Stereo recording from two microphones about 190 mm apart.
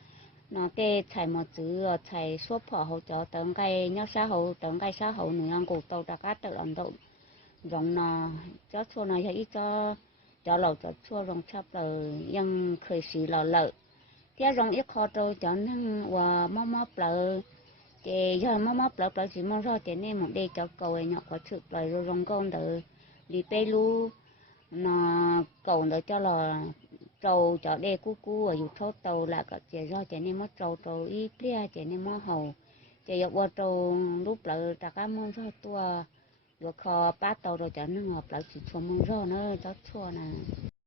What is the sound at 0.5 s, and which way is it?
A woman's voice, 35° left (ahead or behind).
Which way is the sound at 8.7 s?
35° left (ahead or behind).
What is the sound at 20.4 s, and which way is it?
Speech, 40° left (ahead or behind).